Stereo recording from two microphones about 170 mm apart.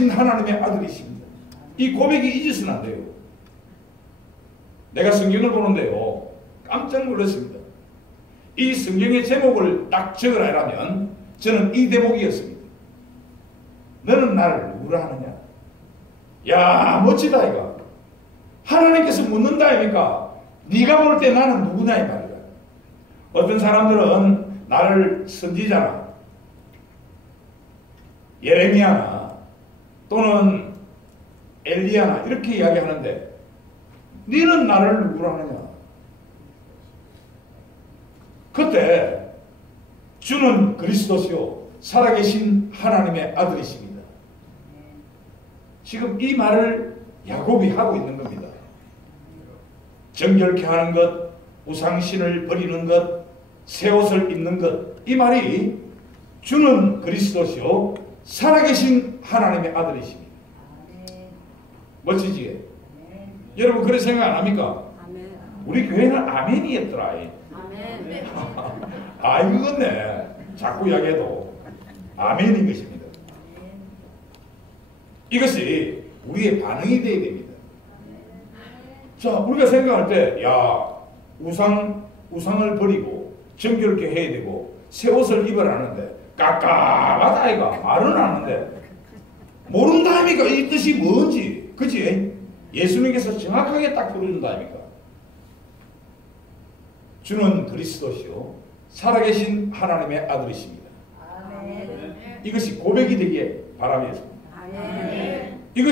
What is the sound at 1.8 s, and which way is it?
Speech, 60° left (ahead or behind).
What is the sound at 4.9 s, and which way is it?
Speech, 60° left (ahead or behind).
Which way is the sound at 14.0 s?
60° left (ahead or behind).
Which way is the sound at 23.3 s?
60° left (ahead or behind).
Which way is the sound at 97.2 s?
60° left (ahead or behind).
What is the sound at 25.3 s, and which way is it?
A man's voice, 60° left (ahead or behind).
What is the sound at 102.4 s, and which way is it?
A man's voice, 60° left (ahead or behind).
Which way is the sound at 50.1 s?
60° left (ahead or behind).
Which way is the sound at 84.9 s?
60° left (ahead or behind).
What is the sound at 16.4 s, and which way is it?
Speech, 60° left (ahead or behind).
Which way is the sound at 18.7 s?
60° left (ahead or behind).